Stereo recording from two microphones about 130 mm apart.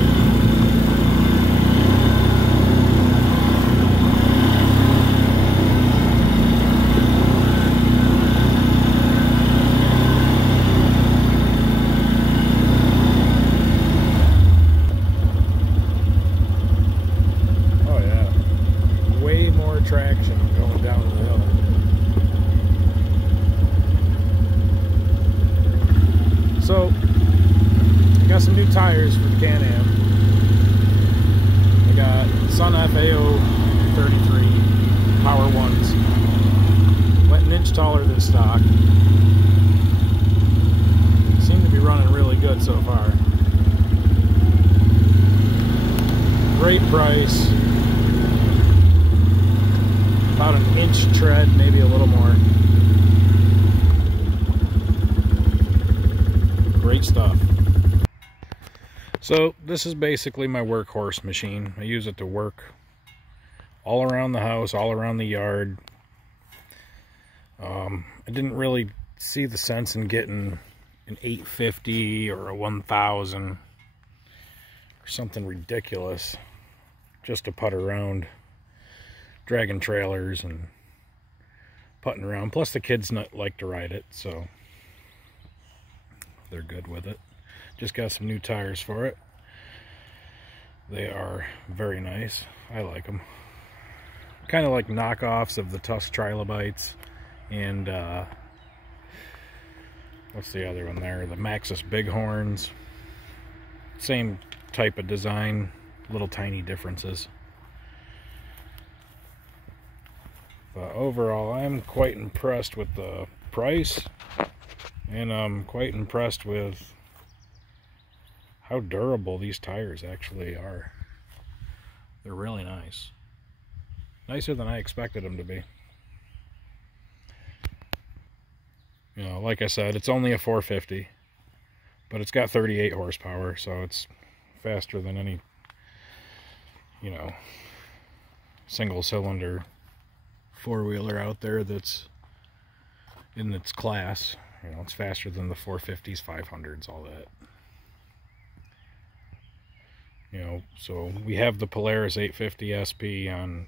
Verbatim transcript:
Traction going down the hill. So, I got some new tires for the Can-Am. I got Sun F A O thirty-three Power Ones. Went an inch taller than stock. Seem to be running really good so far. Great price. About an inch tread, maybe a little more. Great stuff. So this is basically my workhorse machine. I use it to work all around the house, all around the yard. Um, I didn't really see the sense in getting an eight fifty or a one thousand or something ridiculous just to putt around dragging trailers and putting around. Plus the kids not like to ride it, so they're good with it. Just got some new tires for it. They are very nice. I like them. Kind of like knockoffs of the Tusk Trilobites and uh, what's the other one there? The Maxxis Bighorns. Same type of design, little tiny differences. But overall, I'm quite impressed with the price, and I'm quite impressed with how durable these tires actually are. They're really nice. Nicer than I expected them to be. You know, like I said, it's only a four fifty, but it's got thirty-eight horsepower, so it's faster than any, you know, single cylinder four-wheeler out there that's in its class. You know, it's faster than the four fifties, five hundreds, all that. You know, so we have the Polaris eight fifty S P on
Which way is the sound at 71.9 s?
20° left (ahead or behind).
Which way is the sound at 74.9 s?
40° left (ahead or behind).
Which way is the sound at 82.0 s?
10° left (ahead or behind).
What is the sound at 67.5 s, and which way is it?
Speech, 15° left (ahead or behind).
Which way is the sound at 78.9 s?
35° left (ahead or behind).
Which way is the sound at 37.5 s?
30° right (ahead or behind).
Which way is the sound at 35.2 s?
35° right (ahead or behind).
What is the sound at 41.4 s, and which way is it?
Vehicle, 30° right (ahead or behind).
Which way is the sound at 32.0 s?
30° right (ahead or behind).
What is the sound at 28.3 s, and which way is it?
Vehicle, 25° right (ahead or behind).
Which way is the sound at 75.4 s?
20° left (ahead or behind).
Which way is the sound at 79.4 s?
10° left (ahead or behind).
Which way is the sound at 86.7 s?
10° left (ahead or behind).